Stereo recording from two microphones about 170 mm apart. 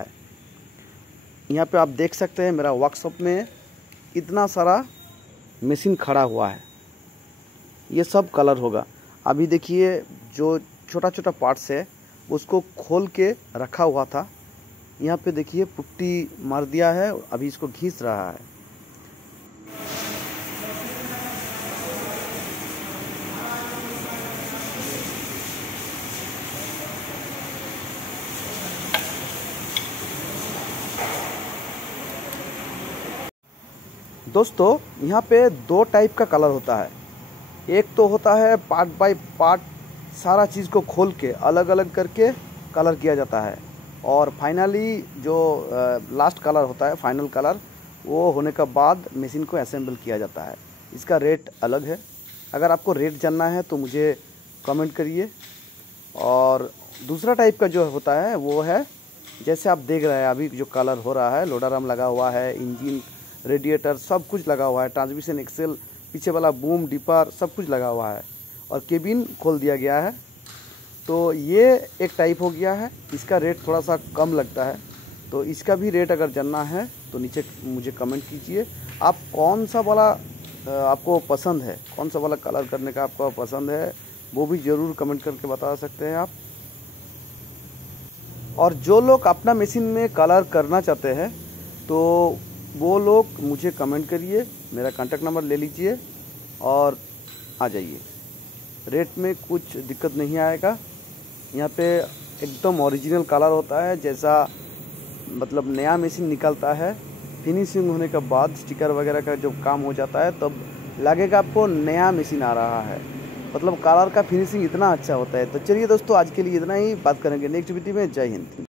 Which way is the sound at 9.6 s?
5° left (ahead or behind).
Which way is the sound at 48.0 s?
25° left (ahead or behind).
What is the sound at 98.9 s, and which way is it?
Speech, 15° left (ahead or behind).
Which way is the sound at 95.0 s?
20° left (ahead or behind).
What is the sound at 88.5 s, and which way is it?
Speech, 20° left (ahead or behind).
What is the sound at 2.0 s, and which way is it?
Speech, centre (ahead or behind).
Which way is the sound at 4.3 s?
15° left (ahead or behind).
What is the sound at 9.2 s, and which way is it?
Speech, 10° right (ahead or behind).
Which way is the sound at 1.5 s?
15° right (ahead or behind).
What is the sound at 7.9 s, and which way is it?
Speech, 35° right (ahead or behind).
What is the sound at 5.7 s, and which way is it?
Speech, 35° right (ahead or behind).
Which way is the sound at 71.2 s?
20° left (ahead or behind).